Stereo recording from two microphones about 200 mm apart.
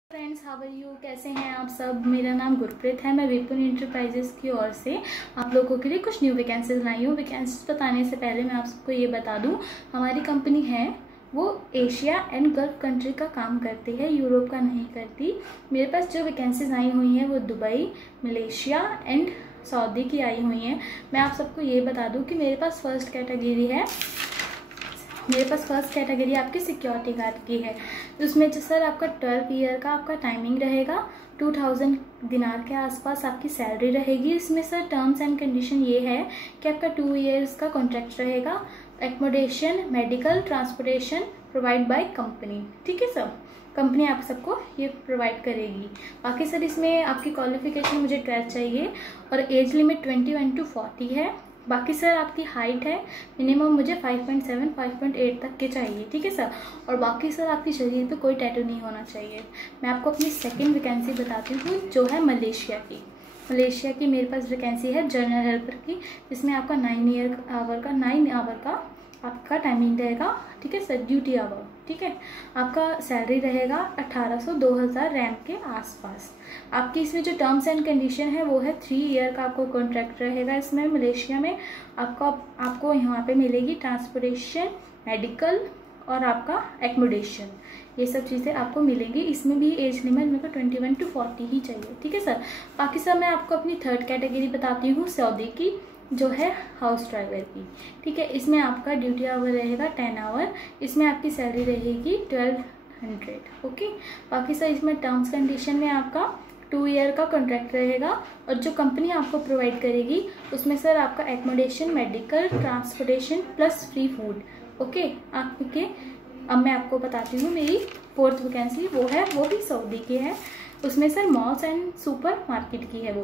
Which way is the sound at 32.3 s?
5° left (ahead or behind).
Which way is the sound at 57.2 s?
15° left (ahead or behind).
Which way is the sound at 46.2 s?
10° left (ahead or behind).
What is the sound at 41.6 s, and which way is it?
A woman's voice, 10° left (ahead or behind).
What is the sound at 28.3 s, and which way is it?
A woman's voice, 10° left (ahead or behind).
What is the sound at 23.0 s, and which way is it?
A woman's voice, 15° left (ahead or behind).